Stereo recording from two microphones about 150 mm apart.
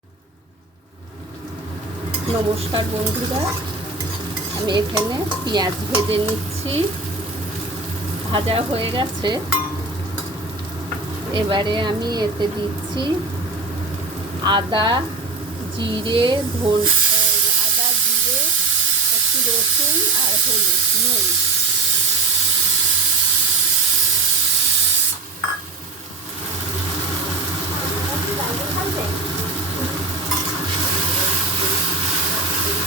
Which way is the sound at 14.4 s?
30° right (ahead or behind).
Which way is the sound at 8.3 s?
40° right (ahead or behind).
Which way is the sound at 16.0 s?
35° right (ahead or behind).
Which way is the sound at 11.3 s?
30° right (ahead or behind).